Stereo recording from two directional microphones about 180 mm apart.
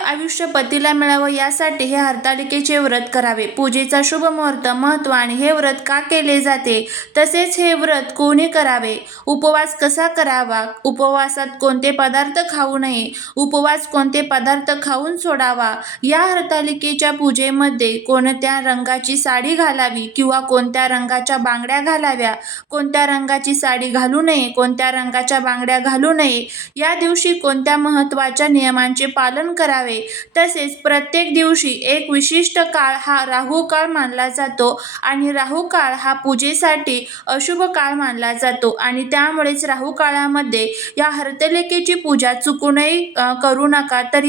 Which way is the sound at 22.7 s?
15° right (ahead or behind).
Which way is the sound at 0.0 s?
20° right (ahead or behind).